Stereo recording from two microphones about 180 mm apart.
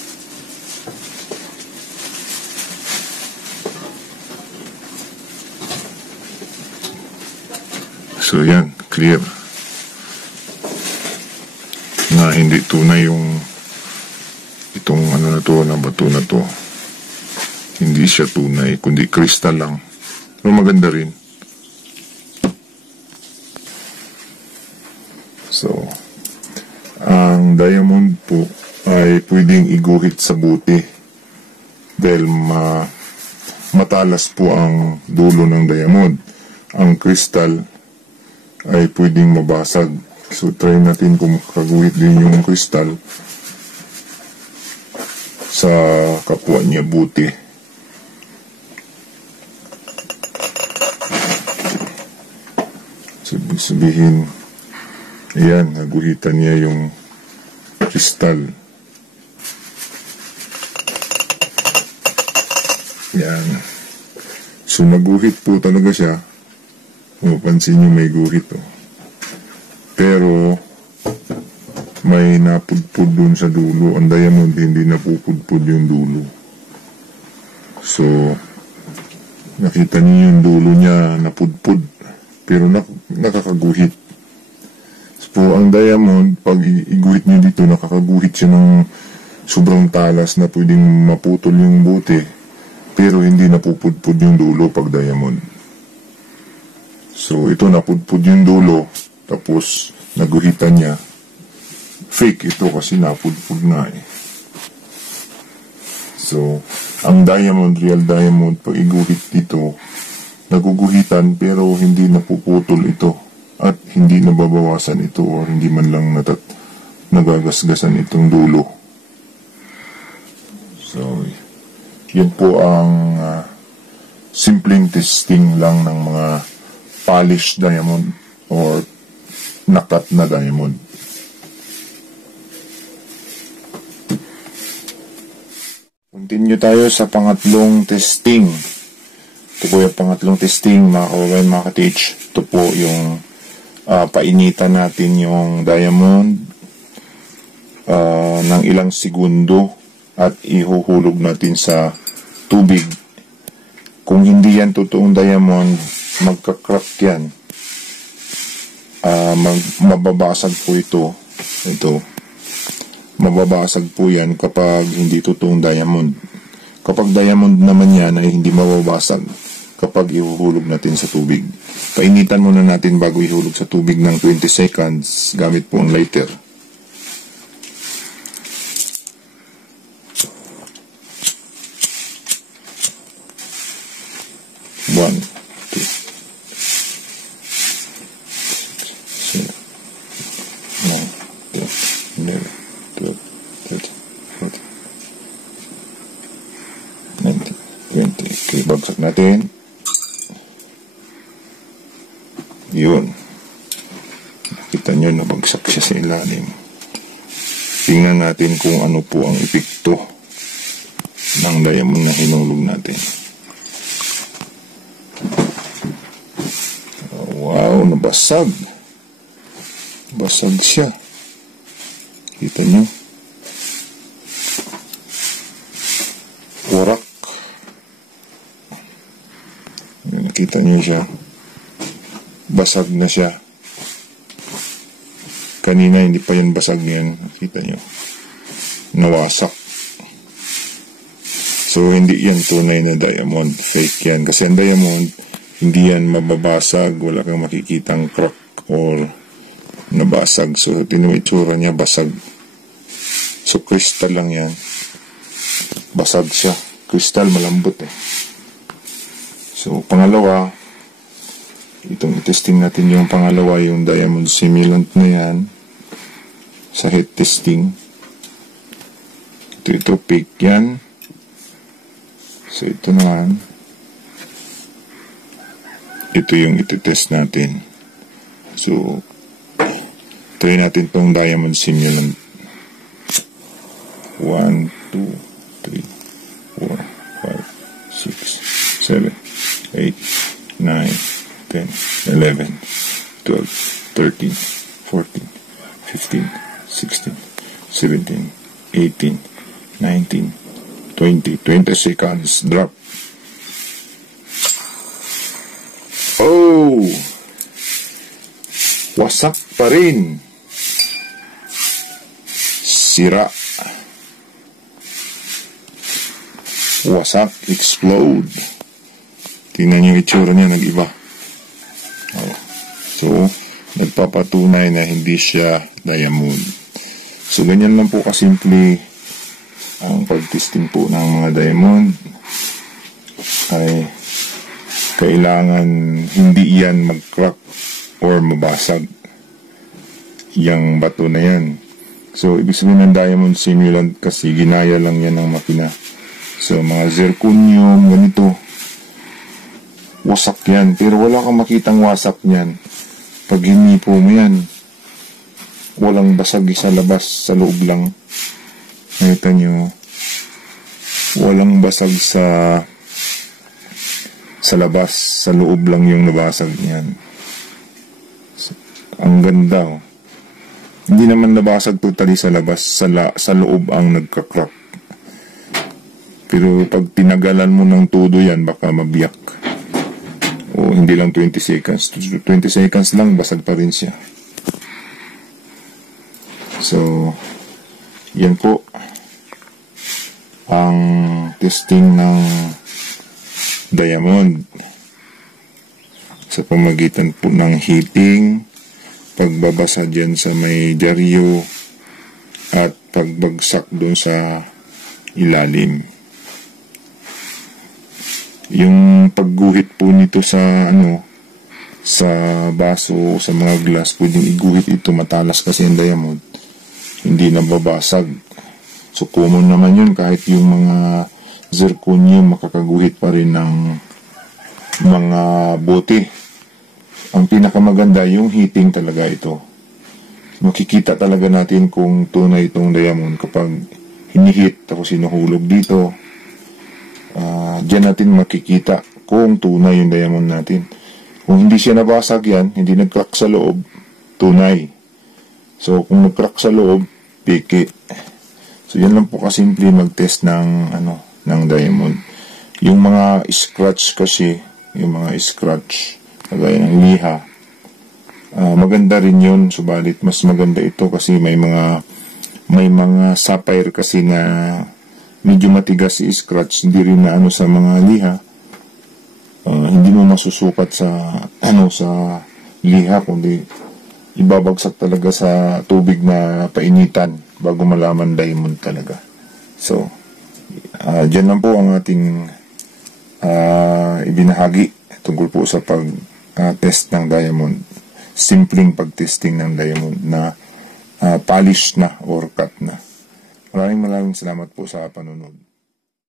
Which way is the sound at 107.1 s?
40° right (ahead or behind).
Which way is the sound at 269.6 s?
50° right (ahead or behind).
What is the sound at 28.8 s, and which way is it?
Speech, 55° right (ahead or behind).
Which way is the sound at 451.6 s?
Centre (ahead or behind).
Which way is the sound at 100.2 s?
45° right (ahead or behind).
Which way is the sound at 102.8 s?
45° right (ahead or behind).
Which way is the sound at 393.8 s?
50° right (ahead or behind).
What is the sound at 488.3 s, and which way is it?
Speech, 40° right (ahead or behind).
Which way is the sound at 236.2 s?
50° right (ahead or behind).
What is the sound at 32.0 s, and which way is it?
Speech, 55° right (ahead or behind).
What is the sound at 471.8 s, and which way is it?
A man's voice, 15° right (ahead or behind).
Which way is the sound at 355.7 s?
50° right (ahead or behind).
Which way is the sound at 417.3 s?
40° right (ahead or behind).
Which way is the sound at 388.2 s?
35° right (ahead or behind).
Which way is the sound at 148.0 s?
35° right (ahead or behind).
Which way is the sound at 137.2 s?
15° right (ahead or behind).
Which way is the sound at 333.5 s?
30° right (ahead or behind).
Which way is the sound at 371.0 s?
50° right (ahead or behind).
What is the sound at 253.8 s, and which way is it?
Speech, 45° right (ahead or behind).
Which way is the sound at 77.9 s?
75° right (ahead or behind).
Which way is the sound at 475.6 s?
35° right (ahead or behind).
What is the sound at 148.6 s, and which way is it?
Speech, 30° right (ahead or behind).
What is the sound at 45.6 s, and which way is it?
Speech, 45° right (ahead or behind).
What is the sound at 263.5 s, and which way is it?
Speech, 40° right (ahead or behind).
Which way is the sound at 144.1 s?
30° right (ahead or behind).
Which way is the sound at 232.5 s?
50° right (ahead or behind).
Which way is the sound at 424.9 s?
30° right (ahead or behind).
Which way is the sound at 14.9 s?
Centre (ahead or behind).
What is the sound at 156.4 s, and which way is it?
Speech, 20° right (ahead or behind).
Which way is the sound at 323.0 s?
50° right (ahead or behind).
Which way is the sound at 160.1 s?
25° right (ahead or behind).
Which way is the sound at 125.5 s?
30° right (ahead or behind).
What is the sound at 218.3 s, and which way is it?
Speech, 35° right (ahead or behind).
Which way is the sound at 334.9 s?
45° right (ahead or behind).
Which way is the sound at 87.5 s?
50° right (ahead or behind).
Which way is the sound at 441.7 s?
20° right (ahead or behind).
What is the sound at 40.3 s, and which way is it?
Speech, 45° right (ahead or behind).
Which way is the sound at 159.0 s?
15° right (ahead or behind).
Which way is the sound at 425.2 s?
30° right (ahead or behind).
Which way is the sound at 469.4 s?
40° right (ahead or behind).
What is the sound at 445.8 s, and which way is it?
Speech, 25° right (ahead or behind).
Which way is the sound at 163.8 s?
45° right (ahead or behind).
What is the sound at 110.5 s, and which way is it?
Speech, 35° right (ahead or behind).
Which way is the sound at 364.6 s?
50° right (ahead or behind).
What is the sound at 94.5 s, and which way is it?
Speech, 50° right (ahead or behind).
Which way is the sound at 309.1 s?
60° right (ahead or behind).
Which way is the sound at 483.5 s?
30° right (ahead or behind).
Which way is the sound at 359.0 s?
55° right (ahead or behind).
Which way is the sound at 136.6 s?
25° right (ahead or behind).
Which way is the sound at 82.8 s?
60° right (ahead or behind).